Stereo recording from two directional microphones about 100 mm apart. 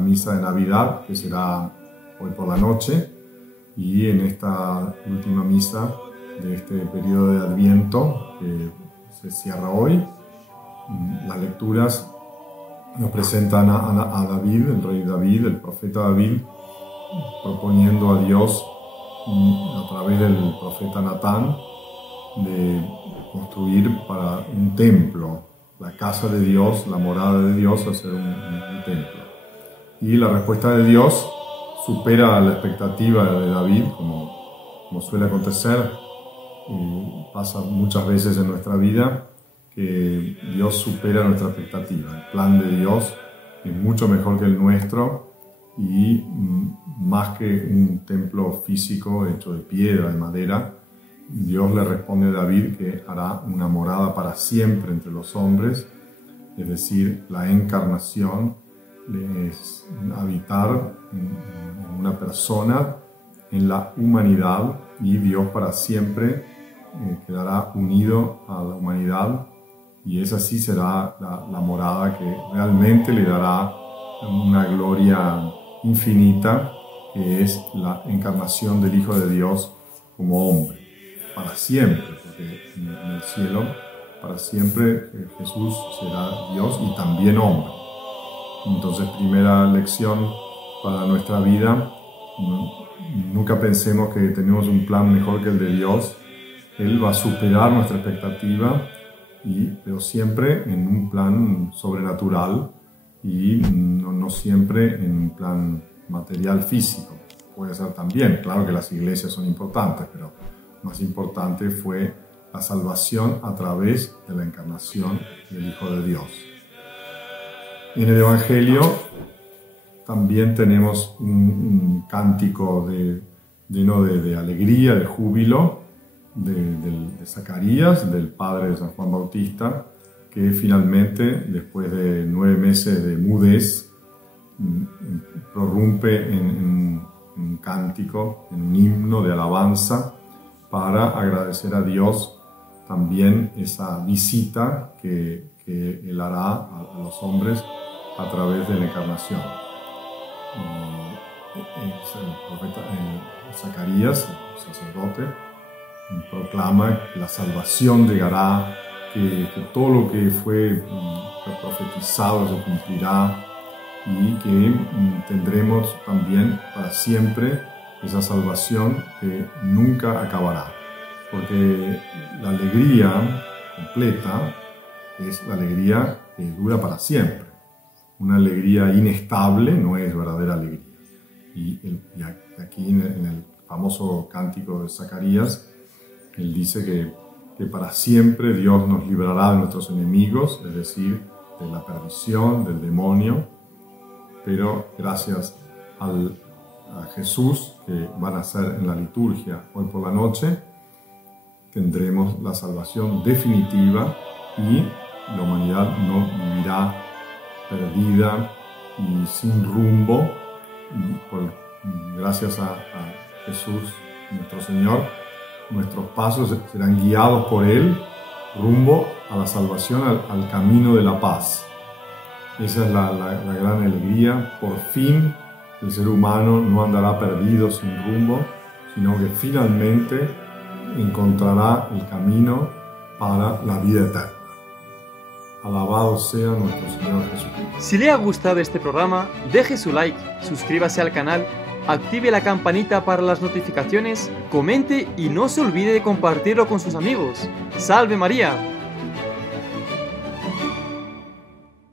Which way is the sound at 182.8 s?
15° left (ahead or behind).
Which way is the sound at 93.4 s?
20° left (ahead or behind).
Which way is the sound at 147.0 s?
Centre (ahead or behind).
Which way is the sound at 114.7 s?
15° left (ahead or behind).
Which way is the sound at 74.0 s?
Centre (ahead or behind).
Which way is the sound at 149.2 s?
Centre (ahead or behind).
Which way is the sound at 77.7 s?
15° left (ahead or behind).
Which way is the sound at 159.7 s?
20° left (ahead or behind).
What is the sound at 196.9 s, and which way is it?
A man's voice, 10° left (ahead or behind).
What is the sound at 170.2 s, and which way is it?
Speech, 5° left (ahead or behind).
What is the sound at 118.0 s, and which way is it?
Speech, 20° left (ahead or behind).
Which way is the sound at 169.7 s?
15° left (ahead or behind).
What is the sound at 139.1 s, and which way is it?
Speech, 25° left (ahead or behind).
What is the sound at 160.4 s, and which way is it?
Music, 20° left (ahead or behind).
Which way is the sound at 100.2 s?
30° left (ahead or behind).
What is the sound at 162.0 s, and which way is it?
Speech, 10° left (ahead or behind).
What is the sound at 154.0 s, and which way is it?
Speech, 15° left (ahead or behind).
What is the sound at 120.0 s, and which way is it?
Speech, 20° left (ahead or behind).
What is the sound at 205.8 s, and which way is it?
Music, centre (ahead or behind).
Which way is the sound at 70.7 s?
30° left (ahead or behind).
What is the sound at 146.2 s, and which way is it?
Speech, 25° left (ahead or behind).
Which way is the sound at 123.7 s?
20° left (ahead or behind).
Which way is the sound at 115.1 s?
Centre (ahead or behind).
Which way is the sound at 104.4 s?
30° left (ahead or behind).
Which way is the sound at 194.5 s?
25° left (ahead or behind).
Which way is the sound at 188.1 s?
25° left (ahead or behind).